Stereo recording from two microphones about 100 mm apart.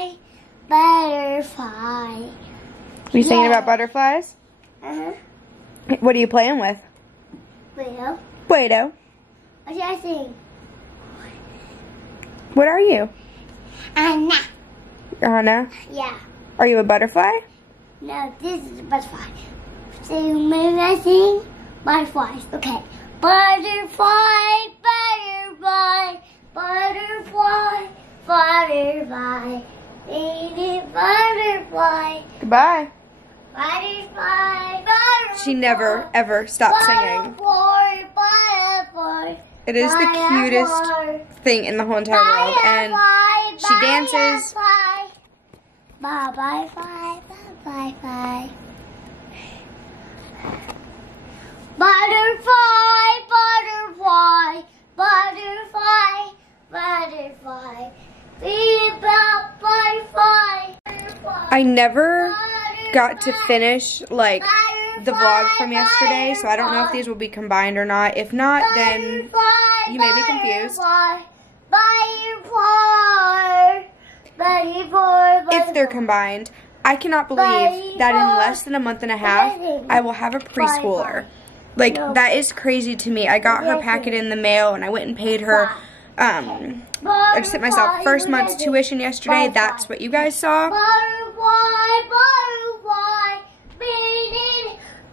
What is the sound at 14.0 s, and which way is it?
A woman's voice, 20° left (ahead or behind).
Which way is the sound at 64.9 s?
15° left (ahead or behind).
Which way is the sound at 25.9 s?
15° right (ahead or behind).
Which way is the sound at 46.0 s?
20° right (ahead or behind).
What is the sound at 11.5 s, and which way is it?
Vehicle, 15° right (ahead or behind).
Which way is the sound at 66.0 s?
20° left (ahead or behind).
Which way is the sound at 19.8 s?
15° left (ahead or behind).